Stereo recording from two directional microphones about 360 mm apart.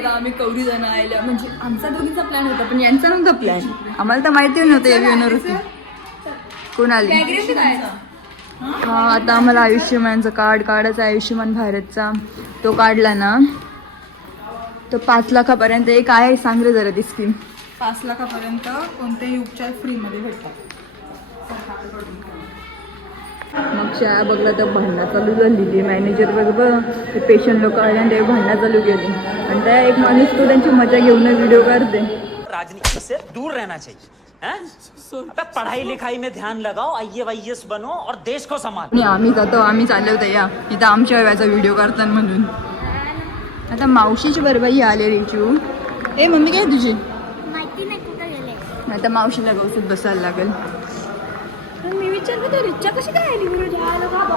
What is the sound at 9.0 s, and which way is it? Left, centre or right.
A woman's voice, centre.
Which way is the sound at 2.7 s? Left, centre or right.
Right.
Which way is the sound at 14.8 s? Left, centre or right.
Centre.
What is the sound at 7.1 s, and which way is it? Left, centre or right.
A woman's voice, right.